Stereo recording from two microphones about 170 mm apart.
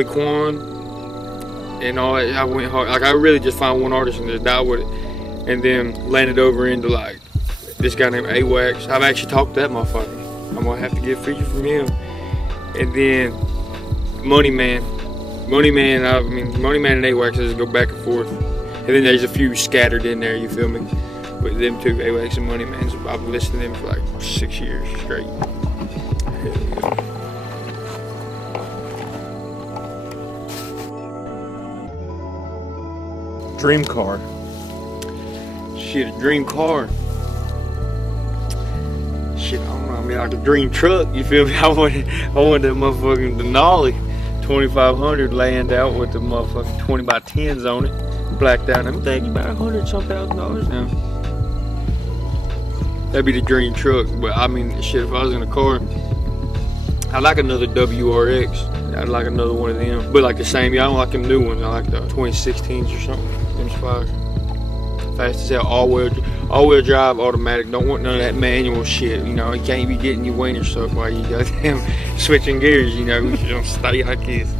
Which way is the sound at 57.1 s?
Centre (ahead or behind).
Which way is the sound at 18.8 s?
Centre (ahead or behind).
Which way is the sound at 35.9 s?
Centre (ahead or behind).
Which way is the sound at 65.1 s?
5° right (ahead or behind).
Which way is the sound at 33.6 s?
20° left (ahead or behind).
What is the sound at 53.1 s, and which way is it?
Speech, 5° right (ahead or behind).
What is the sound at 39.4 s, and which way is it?
Speech, 5° right (ahead or behind).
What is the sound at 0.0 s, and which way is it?
Speech, centre (ahead or behind).